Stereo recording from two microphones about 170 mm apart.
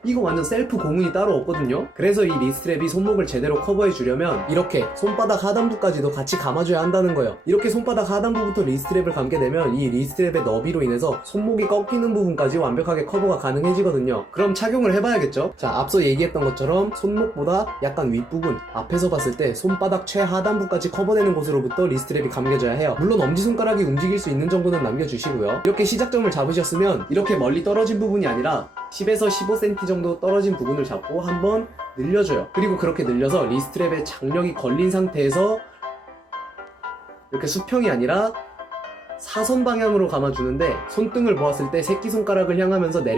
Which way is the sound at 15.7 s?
20° right (ahead or behind).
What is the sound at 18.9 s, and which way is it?
Speech, 20° right (ahead or behind).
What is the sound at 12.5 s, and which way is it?
Speech, 10° right (ahead or behind).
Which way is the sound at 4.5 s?
15° right (ahead or behind).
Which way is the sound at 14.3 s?
Centre (ahead or behind).